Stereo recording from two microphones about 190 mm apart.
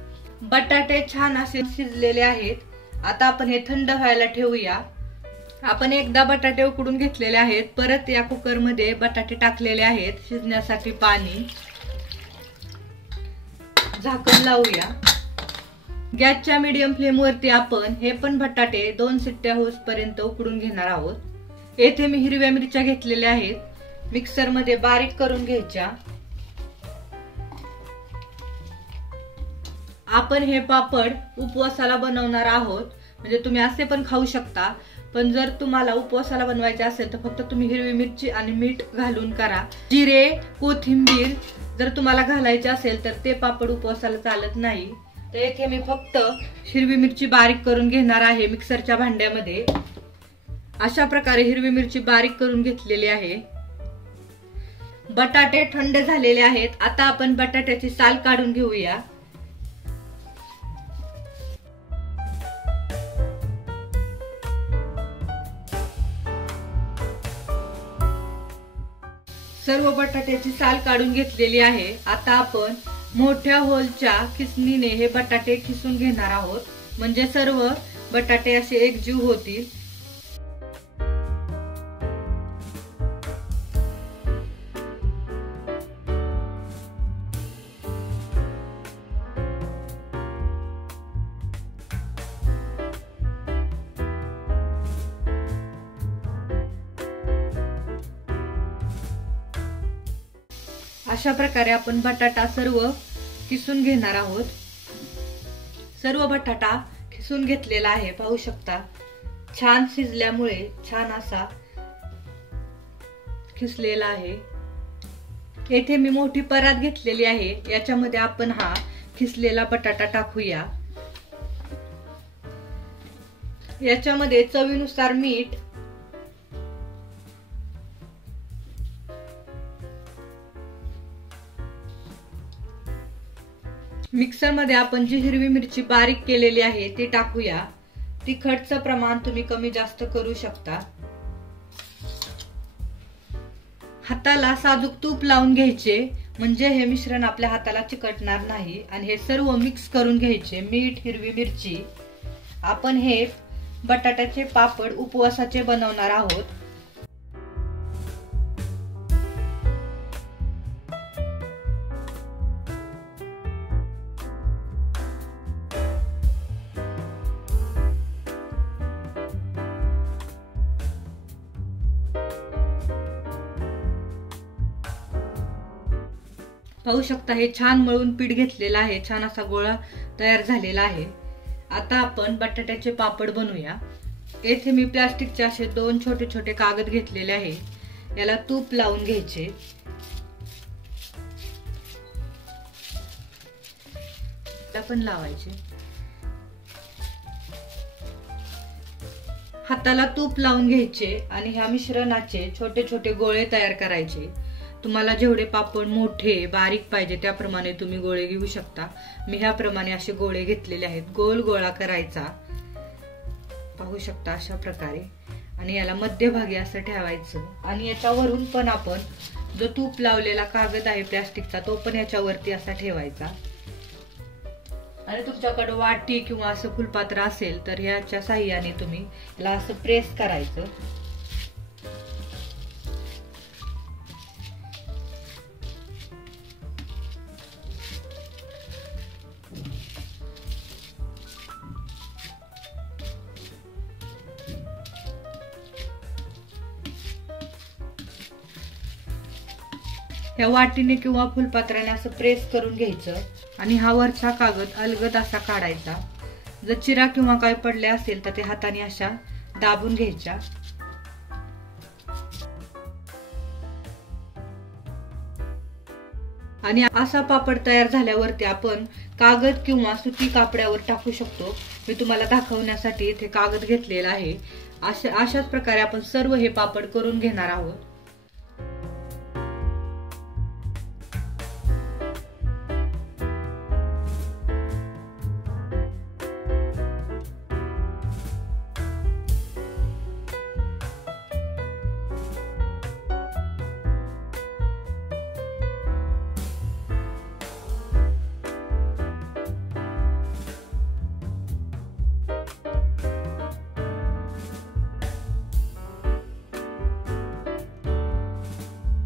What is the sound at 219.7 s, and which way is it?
Speech, 55° right (ahead or behind).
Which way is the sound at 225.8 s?
55° right (ahead or behind).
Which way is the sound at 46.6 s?
60° right (ahead or behind).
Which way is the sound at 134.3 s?
60° right (ahead or behind).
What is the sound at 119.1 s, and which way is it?
Speech, 60° right (ahead or behind).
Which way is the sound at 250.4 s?
60° right (ahead or behind).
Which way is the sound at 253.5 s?
60° right (ahead or behind).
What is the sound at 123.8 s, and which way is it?
Speech, 55° right (ahead or behind).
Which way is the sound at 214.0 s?
60° right (ahead or behind).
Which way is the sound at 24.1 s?
55° right (ahead or behind).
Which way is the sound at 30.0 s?
65° right (ahead or behind).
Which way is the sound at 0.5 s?
65° right (ahead or behind).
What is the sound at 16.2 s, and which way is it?
A woman's voice, 65° right (ahead or behind).